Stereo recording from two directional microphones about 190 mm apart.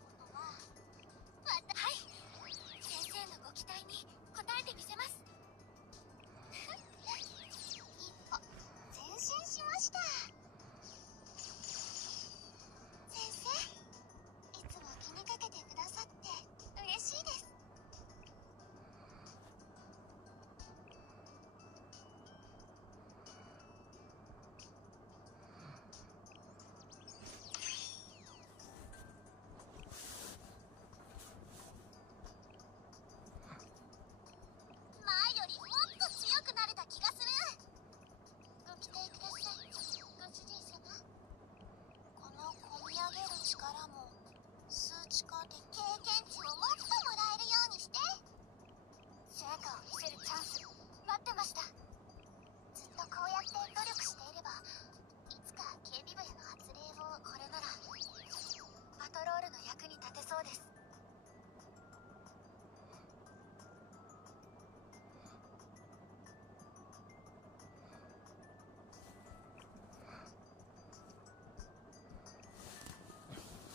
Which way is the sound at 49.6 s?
55° left (ahead or behind).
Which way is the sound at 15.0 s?
55° left (ahead or behind).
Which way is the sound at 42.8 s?
55° left (ahead or behind).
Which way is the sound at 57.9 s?
55° left (ahead or behind).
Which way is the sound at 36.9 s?
55° left (ahead or behind).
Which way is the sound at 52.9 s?
55° left (ahead or behind).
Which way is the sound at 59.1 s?
55° left (ahead or behind).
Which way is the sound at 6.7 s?
65° left (ahead or behind).